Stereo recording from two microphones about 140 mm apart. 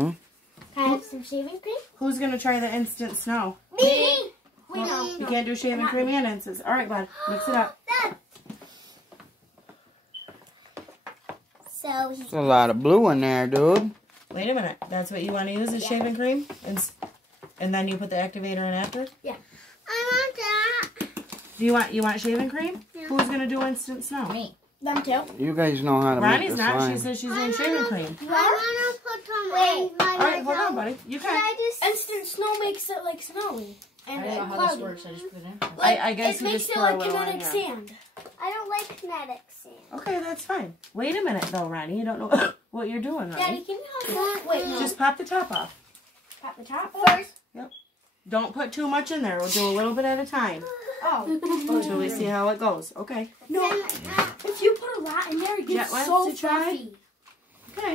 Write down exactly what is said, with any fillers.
Can I have some shaving cream? Who's going to try the instant snow? Me! Me. Wait, no. You can't do shaving cream and instant. All right, bud. Mix it up. So he's There's a lot of blue in there, dude. Wait a minute. That's what you want to use is yeah. shaving cream? And, and then you put the activator in after? Yeah. I want that. Do you want you want shaving cream? Yeah. Who's going to do instant snow? Me. Them too. You guys know how to Ronnie's make this not. Line. She says she's doing shaving cream. I want to put some Wait. All right, hold on, buddy. You can. can I just... Instant snow makes it like snowy. And I don't know how cloudy. This works. I just put it in. Like, I, I guess it you makes just it like kinetic sand. I don't like kinetic sand. Okay, that's fine. Wait a minute, though, Ronnie. You don't know what you're doing, right? Daddy, can you help that? Wait, no. Just pop the top off. Pop the top first? Yep. Don't put too much in there. We'll do a little bit at a time. Oh. Until we see how it goes. Okay. No. If you put a lot in there, it gets so fluffy.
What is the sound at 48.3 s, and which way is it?
Speech, centre (ahead or behind).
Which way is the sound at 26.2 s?
10° left (ahead or behind).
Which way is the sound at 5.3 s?
25° left (ahead or behind).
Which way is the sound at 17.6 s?
60° left (ahead or behind).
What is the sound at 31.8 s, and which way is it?
A woman's voice, 40° left (ahead or behind).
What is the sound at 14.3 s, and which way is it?
Speech, 60° left (ahead or behind).